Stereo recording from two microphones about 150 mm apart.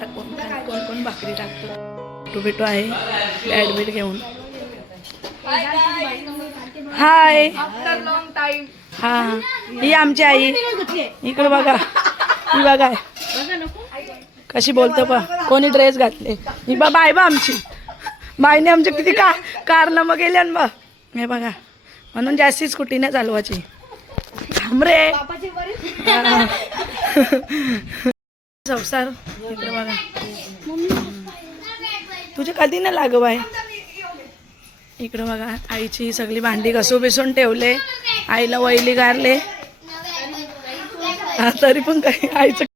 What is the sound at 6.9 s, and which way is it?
A man's voice, 10° right (ahead or behind).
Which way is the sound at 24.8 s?
5° right (ahead or behind).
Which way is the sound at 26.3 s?
10° right (ahead or behind).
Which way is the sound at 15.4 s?
25° right (ahead or behind).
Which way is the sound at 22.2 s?
10° right (ahead or behind).